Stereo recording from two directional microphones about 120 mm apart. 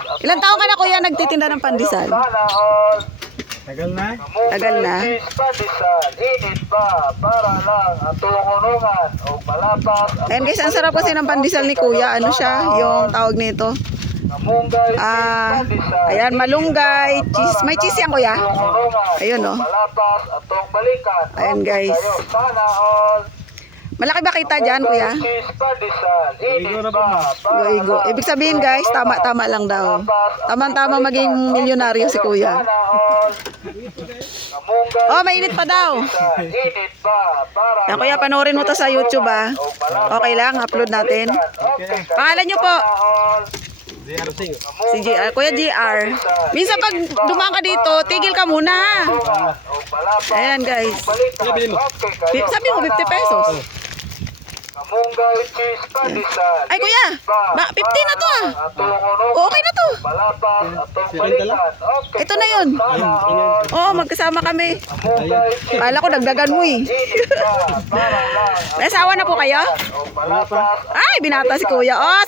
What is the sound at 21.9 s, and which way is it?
Speech, 50° left (ahead or behind).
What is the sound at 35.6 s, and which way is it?
A woman's voice, 50° right (ahead or behind).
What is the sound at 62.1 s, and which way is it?
Speech, 35° right (ahead or behind).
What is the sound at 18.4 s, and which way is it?
Speech, 40° left (ahead or behind).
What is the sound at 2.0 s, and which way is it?
Speech, 35° left (ahead or behind).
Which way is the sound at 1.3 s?
75° right (ahead or behind).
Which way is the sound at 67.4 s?
70° left (ahead or behind).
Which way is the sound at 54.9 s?
50° left (ahead or behind).